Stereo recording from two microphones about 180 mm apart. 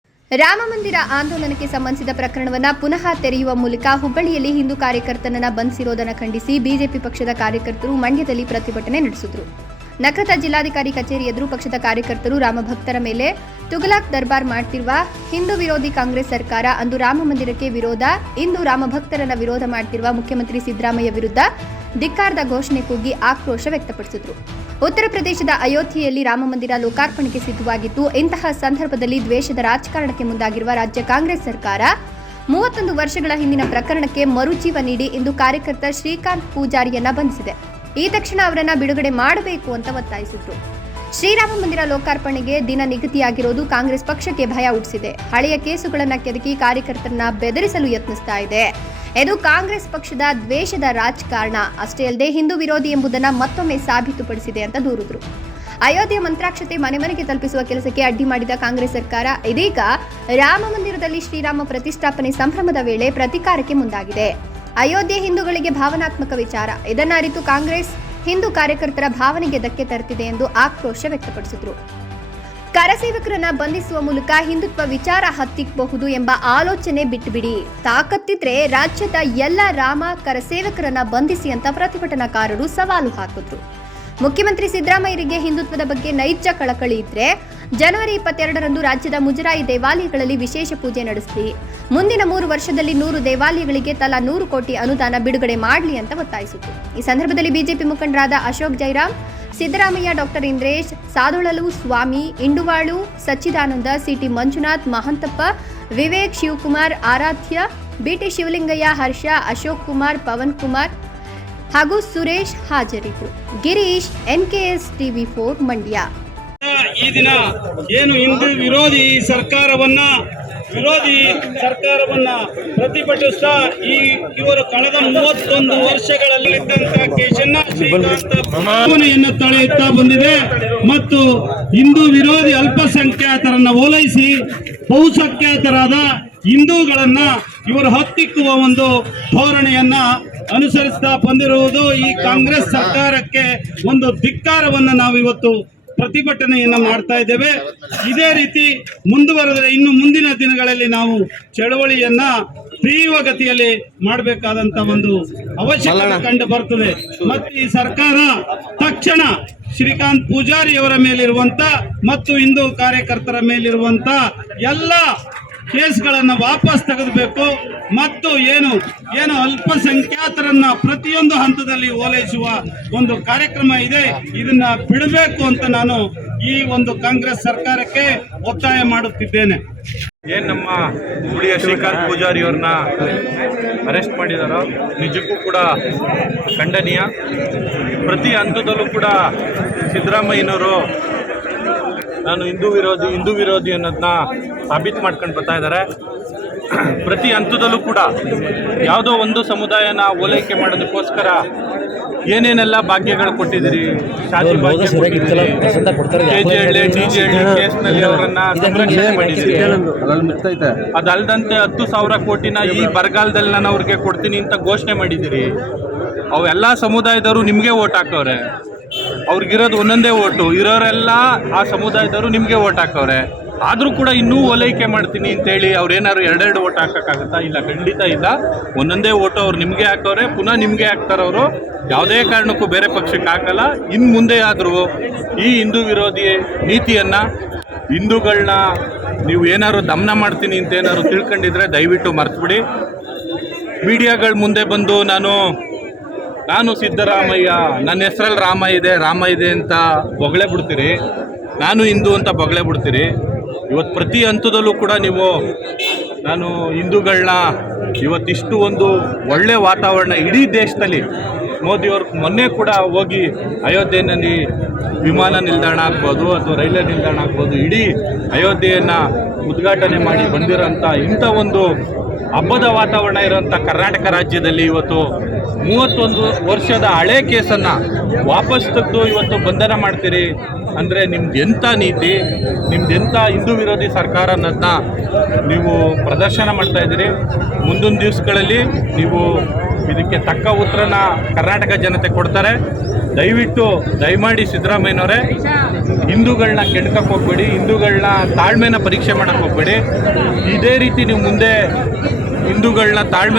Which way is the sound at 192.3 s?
5° left (ahead or behind).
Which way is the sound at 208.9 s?
20° right (ahead or behind).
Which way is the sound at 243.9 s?
Centre (ahead or behind).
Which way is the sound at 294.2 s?
Centre (ahead or behind).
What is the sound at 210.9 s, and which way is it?
A man's voice, 5° left (ahead or behind).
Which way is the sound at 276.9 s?
Centre (ahead or behind).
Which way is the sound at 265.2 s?
5° left (ahead or behind).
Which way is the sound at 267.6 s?
Centre (ahead or behind).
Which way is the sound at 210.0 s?
25° right (ahead or behind).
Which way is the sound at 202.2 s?
5° left (ahead or behind).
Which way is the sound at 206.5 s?
5° left (ahead or behind).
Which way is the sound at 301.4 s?
Centre (ahead or behind).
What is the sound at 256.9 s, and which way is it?
A man's voice, 5° left (ahead or behind).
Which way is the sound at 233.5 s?
Centre (ahead or behind).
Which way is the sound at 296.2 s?
5° right (ahead or behind).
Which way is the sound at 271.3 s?
Centre (ahead or behind).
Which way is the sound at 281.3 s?
Centre (ahead or behind).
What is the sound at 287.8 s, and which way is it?
Speech, centre (ahead or behind).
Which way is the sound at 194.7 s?
5° left (ahead or behind).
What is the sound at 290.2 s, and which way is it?
Speech, 5° right (ahead or behind).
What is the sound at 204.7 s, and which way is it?
A man's voice, 35° left (ahead or behind).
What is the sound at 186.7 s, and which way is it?
A man's voice, centre (ahead or behind).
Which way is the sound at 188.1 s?
Centre (ahead or behind).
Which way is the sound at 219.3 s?
Centre (ahead or behind).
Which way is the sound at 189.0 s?
10° right (ahead or behind).